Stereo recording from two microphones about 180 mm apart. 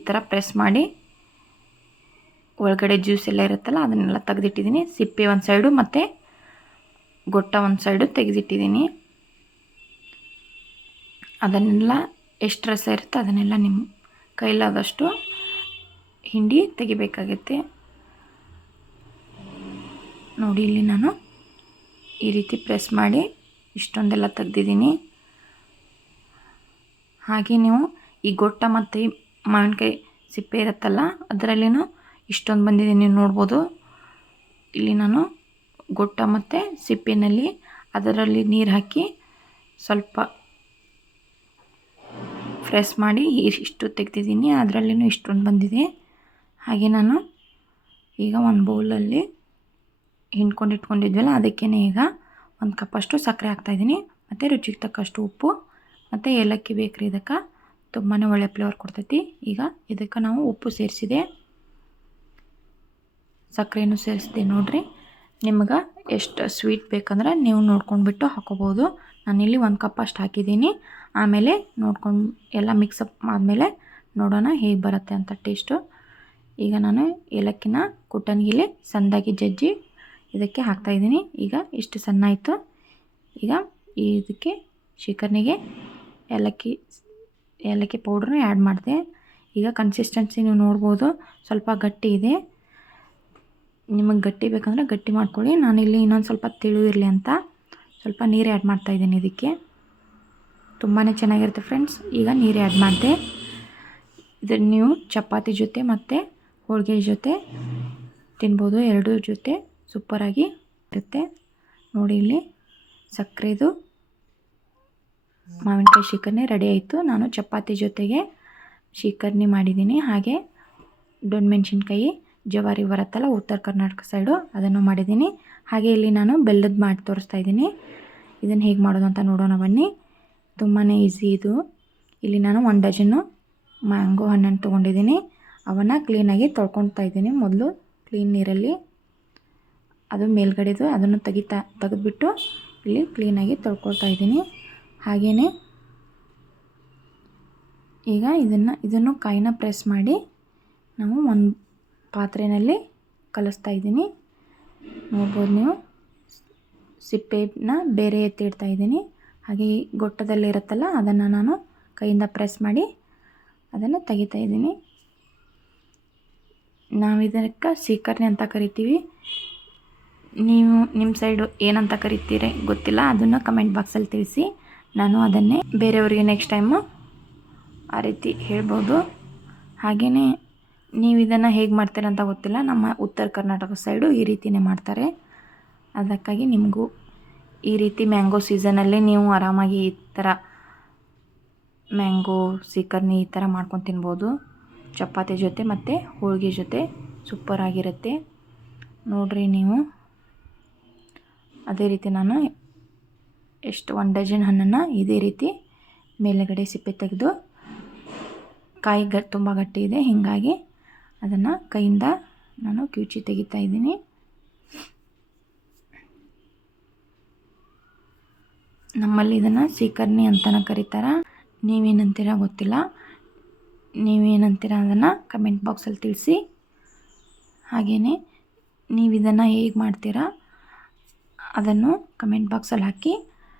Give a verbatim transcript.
ಈ ಥರ ಪ್ರೆಸ್ ಮಾಡಿ ಒಳಗಡೆ ಜ್ಯೂಸ್ ಎಲ್ಲ ಇರುತ್ತಲ್ಲ ಅದನ್ನೆಲ್ಲ ತೆಗೆದಿಟ್ಟಿದ್ದೀನಿ. ಸಿಪ್ಪೆ ಒಂದು ಸೈಡು ಮತ್ತು ಗೊಟ್ಟ ಒಂದು ಸೈಡು ತೆಗೆದಿಟ್ಟಿದ್ದೀನಿ. ಅದನ್ನೆಲ್ಲ ಎಷ್ಟು ರಸ ಇರುತ್ತೆ ಅದನ್ನೆಲ್ಲ ನಿಮ್ಮ ಕೈಲಾದಷ್ಟು ಹಿಂಡಿ ತೆಗಿಬೇಕಾಗುತ್ತೆ. ನೋಡಿ ಇಲ್ಲಿ ನಾನು ಈ ರೀತಿ ಪ್ರೆಸ್ ಮಾಡಿ ಇಷ್ಟೊಂದೆಲ್ಲ ತೆಗ್ದಿದ್ದೀನಿ. ಹಾಗೆ ನೀವು ಈ ಗೊಟ್ಟ ಮತ್ತು ಈ ಮಾವಿನಕಾಯಿ ಸಿಪ್ಪೆ ಇರುತ್ತಲ್ಲ ಅದರಲ್ಲಿನೂ ಇಷ್ಟೊಂದು ಬಂದಿದೆ ನೀವು ನೋಡ್ಬೋದು. ಇಲ್ಲಿ ನಾನು ಗೊಟ್ಟ ಮತ್ತು ಸಿಪ್ಪೆನಲ್ಲಿ ಅದರಲ್ಲಿ ನೀರು ಹಾಕಿ ಸ್ವಲ್ಪ ಪ್ರೆಸ್ ಮಾಡಿ ಇಷ್ಟು ತೆಗ್ದಿದ್ದೀನಿ. ಅದರಲ್ಲಿನೂ ಇಷ್ಟೊಂದು ಬಂದಿದೆ. ಹಾಗೆ ನಾನು ಈಗ ಒಂದು ಬೌಲಲ್ಲಿ ಹಿಂಡ್ಕೊಂಡು ಇಟ್ಕೊಂಡಿದ್ವಲ್ಲ ಅದಕ್ಕೇ ಈಗ ಒಂದು ಕಪ್ಪಷ್ಟು ಸಕ್ಕರೆ ಹಾಕ್ತಾಯಿದ್ದೀನಿ ಮತ್ತು ರುಚಿಗೆ ತಕ್ಕಷ್ಟು ಉಪ್ಪು ಮತ್ತು ಏಲಕ್ಕಿ ಬೇಕ್ರಿ. ಇದಕ್ಕೆ ತುಂಬಾ ಒಳ್ಳೆ ಫ್ಲೇವರ್ ಕೊಡ್ತೈತಿ. ಈಗ ಇದಕ್ಕೆ ನಾವು ಉಪ್ಪು ಸೇರಿಸಿದೆ, ಸಕ್ಕರೆನೂ ಸೇರಿಸಿದೆ. ನೋಡಿರಿ ನಿಮ್ಗೆ ಎಷ್ಟು ಸ್ವೀಟ್ ಬೇಕಂದ್ರೆ ನೀವು ನೋಡ್ಕೊಂಡ್ಬಿಟ್ಟು ಹಾಕೋಬೋದು. ನಾನಿಲ್ಲಿ ಒಂದು ಕಪ್ ಅಷ್ಟು ಹಾಕಿದ್ದೀನಿ. ಆಮೇಲೆ ನೋಡ್ಕೊಂಡು ಎಲ್ಲ ಮಿಕ್ಸಪ್ ಆದಮೇಲೆ ನೋಡೋಣ ಹೇಗೆ ಬರುತ್ತೆ ಅಂತ ಟೇಸ್ಟು. ಈಗ ನಾನು ಏಲಕ್ಕಿನ ಕುಟ್ಟಣಿಗೆಲಿ ಸಣ್ಣದಾಗಿ ಜಜ್ಜಿ ಇದಕ್ಕೆ ಹಾಕ್ತಾಯಿದ್ದೀನಿ. ಈಗ ಇಷ್ಟು ಸಣ್ಣ ಆಯಿತು. ಈಗ ಇದಕ್ಕೆ ಶಿಕರ್ನಿಗೆ ಏಲಕ್ಕಿ ಏಲಕ್ಕಿ ಪೌಡ್ರನ್ನ ಆ್ಯಡ್ ಮಾಡಿದೆ. ಈಗ ಕನ್ಸಿಸ್ಟೆನ್ಸಿ ನೀವು ನೋಡ್ಬೋದು ಸ್ವಲ್ಪ ಗಟ್ಟಿ ಇದೆ. ನಿಮಗೆ ಗಟ್ಟಿ ಬೇಕಂದ್ರೆ ಗಟ್ಟಿ ಮಾಡ್ಕೊಳ್ಳಿ. ನಾನಿಲ್ಲಿ ಇನ್ನೊಂದು ಸ್ವಲ್ಪ ತಿಳು ಇರಲಿ ಅಂತ ಸ್ವಲ್ಪ ನೀರು ಆ್ಯಡ್ ಮಾಡ್ತಾಯಿದ್ದೀನಿ. ಇದಕ್ಕೆ ತುಂಬಾ ಚೆನ್ನಾಗಿರುತ್ತೆ ಫ್ರೆಂಡ್ಸ್. ಈಗ ನೀರು ಆ್ಯಡ್ ಮಾಡಿದೆ. ಇದನ್ನು ನೀವು ಚಪಾತಿ ಜೊತೆ ಮತ್ತು ಹೋಳಿಗೆ ಜೊತೆ ತಿನ್ಬೋದು. ಎರಡೂ ಜೊತೆ ಸೂಪರಾಗಿ ಇರುತ್ತೆ. ನೋಡಿ ಇಲ್ಲಿ ಸಕ್ಕರೆದು ಮಾವಿನಕಾಯಿ ಶಿಕರ್ನಿ ರೆಡಿ ಆಯಿತು. ನಾನು ಚಪಾತಿ ಜೊತೆಗೆ ಶಿಕರ್ನಿ ಮಾಡಿದ್ದೀನಿ. ಹಾಗೆ ದೊಣ್ಣೆ ಮೆಣಸಿನ್ಕಾಯಿ ಜವಾರಿ ಬರುತ್ತಲ್ಲ ಉತ್ತರ ಕರ್ನಾಟಕ ಸೈಡು ಅದನ್ನು ಮಾಡಿದ್ದೀನಿ. ಹಾಗೆ ಇಲ್ಲಿ ನಾನು ಬೆಲ್ಲದ ಮಾಡಿ ತೋರಿಸ್ತಾ ಇದ್ದೀನಿ. ಇದನ್ನು ಹೇಗೆ ಮಾಡೋದು ಅಂತ ನೋಡೋಣ ಬನ್ನಿ. ತುಂಬಾ ಈಸಿ ಇದು. ಇಲ್ಲಿ ನಾನು ಒಂದು ಡಜನ್ನು ಮ್ಯಾಂಗೋ ಹಣ್ಣನ್ನು ತೊಗೊಂಡಿದ್ದೀನಿ. ಅವನ್ನು ಕ್ಲೀನಾಗಿ ತೊಳ್ಕೊಳ್ತಾ ಇದ್ದೀನಿ. ಮೊದಲು ಕ್ಲೀನ್ ನೀರಲ್ಲಿ ಅದು ಮೇಲ್ಗಡೆದು ಅದನ್ನು ತೆಗಿತಾ ತೆಗೆದುಬಿಟ್ಟು ಇಲ್ಲಿ ಕ್ಲೀನಾಗಿ ತೊಳ್ಕೊಳ್ತಾ ಇದ್ದೀನಿ. ಹಾಗೆಯೇ ಈಗ ಇದನ್ನು ಇದನ್ನು ಕಾಯಿನ ಪ್ರೆಸ್ ಮಾಡಿ ನಾವು ಒಂದು ಪಾತ್ರೆಯಲ್ಲಿ ಕಲಿಸ್ತಾ ಇದ್ದೀನಿ. ನೋಡ್ಬೋದು ನೀವು ಸಿಪ್ಪೆನ ಬೇರೆ ಎತ್ತಿಡ್ತಾ ಇದ್ದೀನಿ. ಹಾಗೆ ಗೊಟ್ಟದಲ್ಲಿ ಇರುತ್ತಲ್ಲ ಅದನ್ನು ನಾನು ಕೈಯಿಂದ ಪ್ರೆಸ್ ಮಾಡಿ ಅದನ್ನು ತೆಗಿತಾ ಇದ್ದೀನಿ. ನಾವು ಇದಕ್ಕೆ ಶಿಕರ್ನಿ ಅಂತ ಕರಿತೀವಿ. ನೀವು ನಿಮ್ಮ ಸೈಡು ಏನಂತ ಕರಿತೀರಿ ಗೊತ್ತಿಲ್ಲ, ಅದನ್ನು ಕಮೆಂಟ್ ಬಾಕ್ಸಲ್ಲಿ ತಿಳಿಸಿ. ನಾನು ಅದನ್ನೇ ಬೇರೆಯವರಿಗೆ ನೆಕ್ಸ್ಟ್ ಟೈಮು ಆ ರೀತಿ ಹೇಳ್ಬೋದು. ಹಾಗೆಯೇ ನೀವು ಇದನ್ನು ಹೇಗೆ ಮಾಡ್ತೀರ ಅಂತ ಗೊತ್ತಿಲ್ಲ. ನಮ್ಮ ಉತ್ತರ ಕರ್ನಾಟಕ ಸೈಡು ಈ ರೀತಿಯೇ ಮಾಡ್ತಾರೆ. ಅದಕ್ಕಾಗಿ ನಿಮಗೂ ಈ ರೀತಿ ಮ್ಯಾಂಗೋ ಸೀಸನಲ್ಲಿ ನೀವು ಆರಾಮಾಗಿ ಈ ಥರ ಮ್ಯಾಂಗೋ ಶಿಕರ್ನಿ ಈ ಥರ ಮಾಡ್ಕೊಂಡು ತಿನ್ಬೋದು. ಚಪಾತಿ ಜೊತೆ ಮತ್ತು ಹೋಳಿಗೆ ಜೊತೆ ಸೂಪರಾಗಿರುತ್ತೆ. ನೋಡಿರಿ ನೀವು ಅದೇ ರೀತಿ ನಾನು ಎಷ್ಟು ಒಂದು ಡಜನ್ ಹಣ್ಣನ್ನು ಇದೇ ರೀತಿ ಮೇಲುಗಡೆ ಸಿಪ್ಪೆ ತೆಗೆದು ಕಾಯಿ ಗ ತುಂಬ ಗಟ್ಟಿ ಇದೆ, ಹೀಗಾಗಿ ಅದನ್ನು ಕೈಯಿಂದ ನಾನು ಕಿವುಚಿ ತೆಗಿತಾ ಇದ್ದೀನಿ. ನಮ್ಮಲ್ಲಿ ಇದನ್ನು ಶಿಕರ್ನಿ ಅಂತಲೇ ಕರೀತಾರೆ. ನೀವೇನಂತೀರ ಗೊತ್ತಿಲ್ಲ. ನೀವೇನಂತೀರ ಅದನ್ನು ಕಮೆಂಟ್ ಬಾಕ್ಸಲ್ಲಿ ತಿಳಿಸಿ. ಹಾಗೆಯೇ ನೀವು ಇದನ್ನು ಹೇಗೆ ಮಾಡ್ತೀರಾ ಅದನ್ನು ಕಮೆಂಟ್ ಬಾಕ್ಸಲ್ಲಿ ಹಾಕಿ.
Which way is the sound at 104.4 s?
5° right (ahead or behind).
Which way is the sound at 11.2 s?
10° right (ahead or behind).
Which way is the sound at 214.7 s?
10° right (ahead or behind).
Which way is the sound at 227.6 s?
5° right (ahead or behind).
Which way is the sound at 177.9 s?
15° right (ahead or behind).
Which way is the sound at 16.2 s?
10° right (ahead or behind).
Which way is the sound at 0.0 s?
5° right (ahead or behind).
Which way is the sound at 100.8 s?
15° right (ahead or behind).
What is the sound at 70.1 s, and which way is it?
Speech, 10° right (ahead or behind).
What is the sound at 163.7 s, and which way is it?
Speech, 15° right (ahead or behind).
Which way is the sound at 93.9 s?
10° right (ahead or behind).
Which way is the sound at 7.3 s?
5° right (ahead or behind).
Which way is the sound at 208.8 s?
10° right (ahead or behind).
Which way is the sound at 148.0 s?
15° right (ahead or behind).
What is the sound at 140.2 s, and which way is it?
A woman's voice, 15° right (ahead or behind).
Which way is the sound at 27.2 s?
15° right (ahead or behind).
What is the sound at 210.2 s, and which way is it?
Speech, 15° right (ahead or behind).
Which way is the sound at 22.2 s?
10° right (ahead or behind).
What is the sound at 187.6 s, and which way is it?
Speech, 10° right (ahead or behind).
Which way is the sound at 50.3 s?
10° right (ahead or behind).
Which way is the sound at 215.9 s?
5° right (ahead or behind).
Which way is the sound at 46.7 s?
15° right (ahead or behind).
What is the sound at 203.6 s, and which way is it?
Speech, 10° right (ahead or behind).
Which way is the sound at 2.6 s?
10° right (ahead or behind).